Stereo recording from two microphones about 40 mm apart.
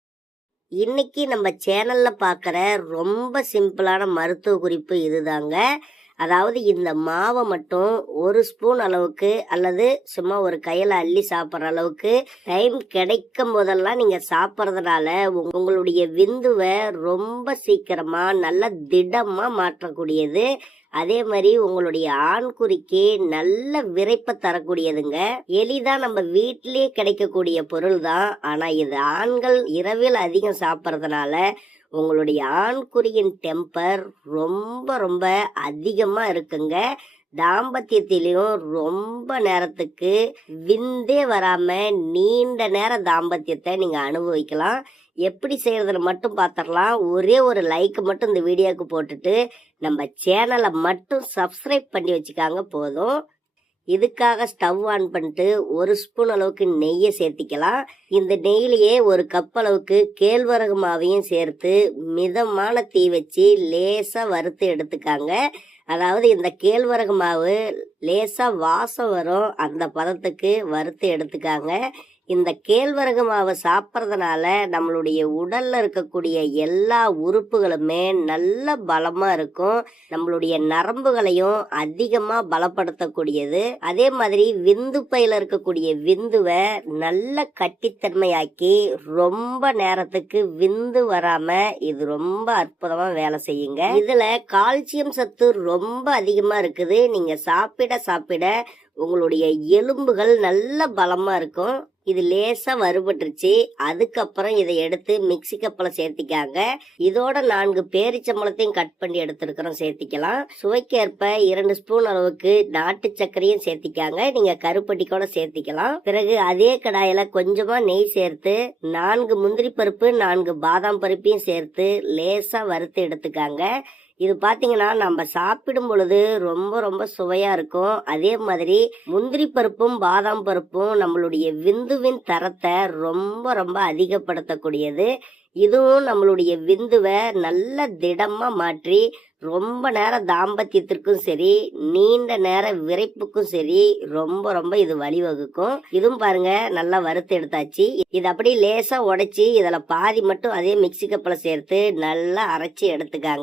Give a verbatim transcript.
இன்னைக்கு நம்ம சேனல்ல பார்க்குற ரொம்ப சிம்பிளான மருத்துவ குறிப்பு இதுதாங்க. அதாவது இந்த மாவை மட்டும் ஒரு ஸ்பூன் அளவுக்கு அல்லது சும்மா ஒரு கையில் அள்ளி சாப்பிட்ற அளவுக்கு டைம் கிடைக்கும் போதெல்லாம் நீங்கள் சாப்பிட்றதுனால உங்களுடைய விந்துவை ரொம்ப சீக்கிரமாக நல்ல திடமாக மாற்றக்கூடியது. அதே மாதிரி உங்களுடைய ஆண்குறிக்கு நல்ல விரைப்பை தரக்கூடியதுங்க. எளிதா நம்ம வீட்டிலேயே கிடைக்கக்கூடிய பொருள் தான். ஆனா இது ஆண்கள் இரவில் அதிகம் சாப்பிட்றதுனால உங்களுடைய ஆண்குறியின் டெம்பர் ரொம்ப ரொம்ப அதிகமா இருக்குங்க. தாம்பத்தியத்திலையும் ரொம்ப நேரத்துக்கு விந்தே வராம நீண்ட நேர தாம்பத்தியத்தை நீங்க அனுபவிக்கலாம். எப்படி செய்யறதுன்னு மட்டும் பார்த்துடலாம். ஒரே ஒரு லைக் மட்டும் இந்த வீடியோக்கு போட்டுட்டு நம்ம சேனலை மட்டும் சப்ஸ்கிரைப் பண்ணி வச்சுக்காங்க போதும். இதுக்காக ஸ்டவ் ஆன் பண்ணிட்டு ஒரு ஸ்பூன் அளவுக்கு நெய்யை சேர்த்திக்கலாம். இந்த நெய்யிலேயே ஒரு கப் அளவுக்கு கேழ்வரகு மாவையும் சேர்த்து மிதமான தீ வச்சு லேசா வறுத்து எடுத்துக்காங்க. அதாவது இந்த கேழ்வரகு மாவு லேசா வாசம் வரும், அந்த பதத்துக்கு வறுத்து எடுத்துக்காங்க. இந்த கேழ்வரகு மாவை சாப்பிட்றதுனால நம்மளுடைய உடல்ல இருக்கக்கூடிய எல்லா உறுப்புகளுமே நல்ல பலமா இருக்கும். நம்மளுடைய நரம்புகளையும் அதிகமா பலப்படுத்தக்கூடியது. அதே மாதிரி விந்து பையில இருக்கக்கூடிய விந்துவை நல்ல கட்டித்தன்மையாக்கி ரொம்ப நேரத்துக்கு விந்து வராம இது ரொம்ப அற்புதமா வேலை செய்யுங்க. இதுல கால்சியம் சத்து ரொம்ப அதிகமா இருக்குது. நீங்க சாப்பிட சாப்பிட உங்களுடைய எலும்புகள் நல்ல பலமா இருக்கும். இது லேசா வறுபட்டுருச்சு. அதுக்கப்புறம் இதை எடுத்து மிக்சி கப்பில் சேர்த்திக்காங்க. இதோட நான்கு பேரிச்சம்பழத்தையும் கட் பண்ணி எடுத்துருக்கிறோம், சேர்த்திக்கலாம். சுவைக்கேற்ப இரண்டு ஸ்பூன் அளவுக்கு நாட்டு சர்க்கரையும் சேர்த்திக்காங்க. நீங்க கருப்பட்டி கூட சேர்த்திக்கலாம். பிறகு அதே கடாயில கொஞ்சமா நெய் சேர்த்து நான்கு முந்திரி பருப்பு நான்கு பாதாம் பருப்பையும் சேர்த்து லேசா வறுத்து எடுத்துக்காங்க. இது பாத்தீங்கன்னா நம்ம சாப்பிடும் பொழுது ரொம்ப ரொம்ப சுவையா இருக்கும். அதே மாதிரி முந்திரி பருப்பும் பாதாம் பருப்பும் நம்மளுடைய விந்துவின் தரத்தை ரொம்ப ரொம்ப அதிகப்படுத்தக்கூடியது. இதுவும் நம்மளுடைய விந்துவை நல்ல திடமா மாற்றி ரொம்ப நேரம் தாம்பத்தியத்திற்கும் சரி நீண்ட நேர விரைப்புக்கும் சரி ரொம்ப ரொம்ப இது வழிவகுக்கும். இதுவும் பாருங்க நல்லா வறுத்து எடுத்தாச்சு. இது அப்படியே லேசா உடைச்சி இதுல பாதி மட்டும் அதே மிக்சி கப்பில் சேர்த்து நல்லா அரைச்சி எடுத்துக்காங்க.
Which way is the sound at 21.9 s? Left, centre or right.
Right.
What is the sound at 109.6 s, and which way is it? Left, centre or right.
Speech, right.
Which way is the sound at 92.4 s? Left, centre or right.
Right.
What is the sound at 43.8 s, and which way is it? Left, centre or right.
Speech, right.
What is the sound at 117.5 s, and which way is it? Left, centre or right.
Speech, right.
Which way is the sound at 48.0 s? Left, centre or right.
Centre.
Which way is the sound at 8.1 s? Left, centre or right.
Centre.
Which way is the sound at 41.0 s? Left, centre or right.
Centre.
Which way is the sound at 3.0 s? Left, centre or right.
Centre.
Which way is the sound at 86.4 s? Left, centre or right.
Right.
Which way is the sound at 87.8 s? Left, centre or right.
Right.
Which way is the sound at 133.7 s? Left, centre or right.
Right.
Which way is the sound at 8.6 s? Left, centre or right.
Centre.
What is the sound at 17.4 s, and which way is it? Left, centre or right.
Speech, right.